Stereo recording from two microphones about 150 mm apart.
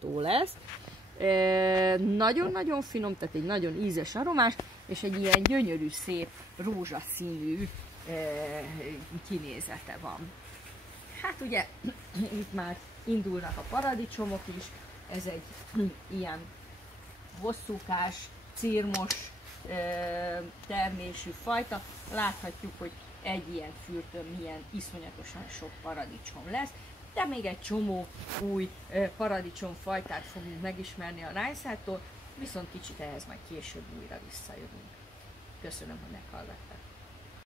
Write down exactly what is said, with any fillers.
lesz. Nagyon-nagyon finom, tehát egy nagyon ízes aromás, és egy ilyen gyönyörű, szép rózsaszínű e, kinézete van. Hát ugye itt már indulnak a paradicsomok is, ez egy ilyen hosszúkás, cirmos e, termésű fajta. Láthatjuk, hogy egy ilyen fürtön milyen iszonyatosan sok paradicsom lesz, de még egy csomó új e, paradicsomfajtát fogunk megismerni a Reinfeldtől, viszont kicsit ehhez majd később újra visszajövünk. Köszönöm, hogy meghallgattak.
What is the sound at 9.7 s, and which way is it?
Speech, 5° right (ahead or behind).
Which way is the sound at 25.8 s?
10° left (ahead or behind).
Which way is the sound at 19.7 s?
15° left (ahead or behind).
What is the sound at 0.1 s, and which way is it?
Speech, 40° right (ahead or behind).